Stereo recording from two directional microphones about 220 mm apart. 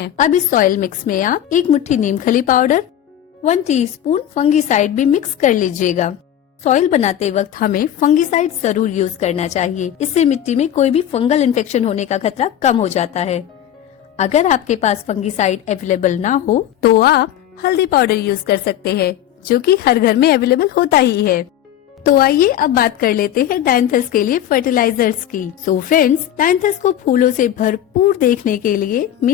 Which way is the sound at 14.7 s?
30° left (ahead or behind).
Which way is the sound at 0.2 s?
35° left (ahead or behind).